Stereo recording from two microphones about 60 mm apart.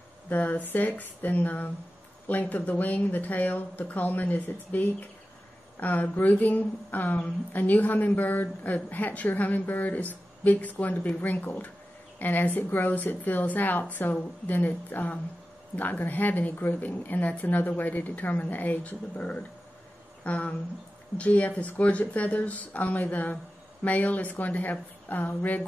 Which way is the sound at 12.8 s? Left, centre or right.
Left.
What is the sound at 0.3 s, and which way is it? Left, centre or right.
Speech, left.